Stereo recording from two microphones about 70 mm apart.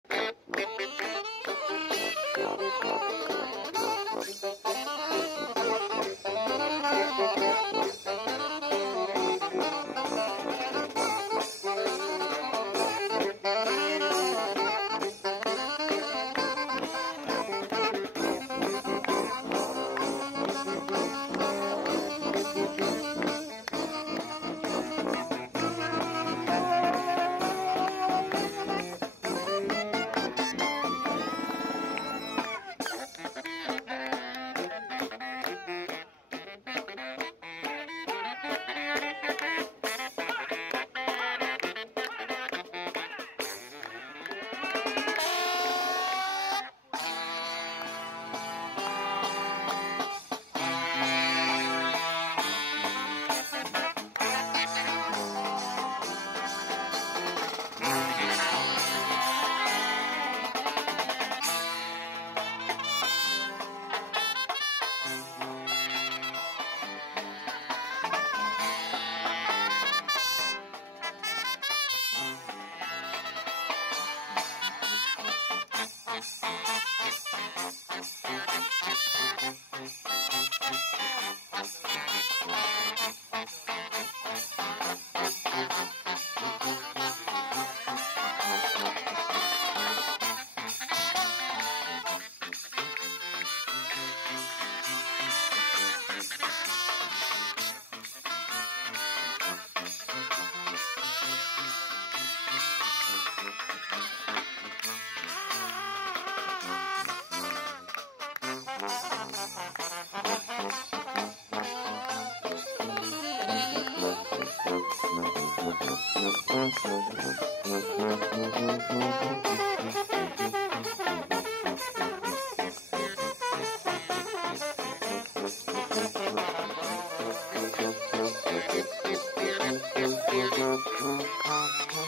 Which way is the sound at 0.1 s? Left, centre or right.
Centre.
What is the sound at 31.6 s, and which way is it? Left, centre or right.
Music, right.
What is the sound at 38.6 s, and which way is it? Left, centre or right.
Music, centre.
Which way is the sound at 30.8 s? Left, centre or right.
Right.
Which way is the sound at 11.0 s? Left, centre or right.
Right.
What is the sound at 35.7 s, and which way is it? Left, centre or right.
Music, right.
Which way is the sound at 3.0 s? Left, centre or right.
Right.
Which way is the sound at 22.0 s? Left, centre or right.
Right.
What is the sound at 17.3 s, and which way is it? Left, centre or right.
Music, right.